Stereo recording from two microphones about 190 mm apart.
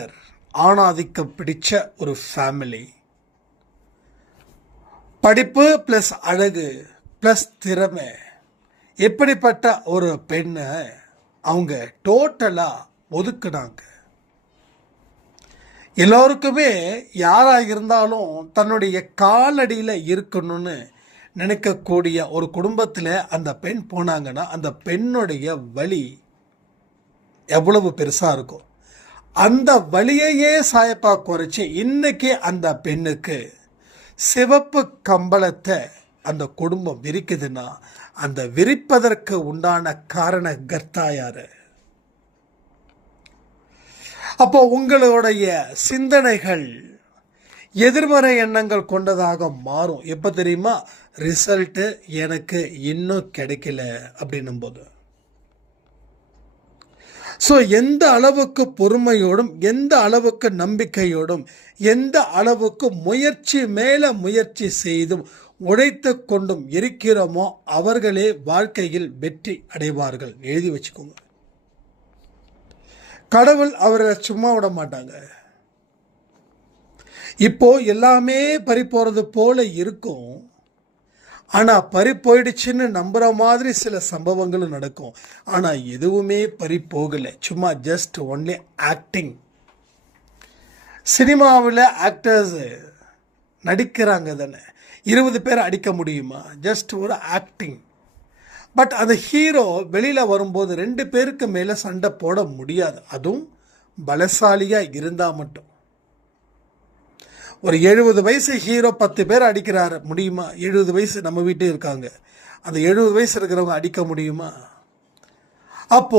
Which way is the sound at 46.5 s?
70° right (ahead or behind).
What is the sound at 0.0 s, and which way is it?
A man's voice, 65° right (ahead or behind).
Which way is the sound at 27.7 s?
70° right (ahead or behind).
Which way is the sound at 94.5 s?
80° right.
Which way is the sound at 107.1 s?
65° right (ahead or behind).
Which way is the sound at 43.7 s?
65° right (ahead or behind).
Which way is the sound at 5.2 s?
70° right (ahead or behind).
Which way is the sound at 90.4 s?
65° right (ahead or behind).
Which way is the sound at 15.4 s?
75° right (ahead or behind).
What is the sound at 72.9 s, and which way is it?
A man's voice, 70° right (ahead or behind).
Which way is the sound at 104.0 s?
75° right (ahead or behind).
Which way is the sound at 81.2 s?
75° right (ahead or behind).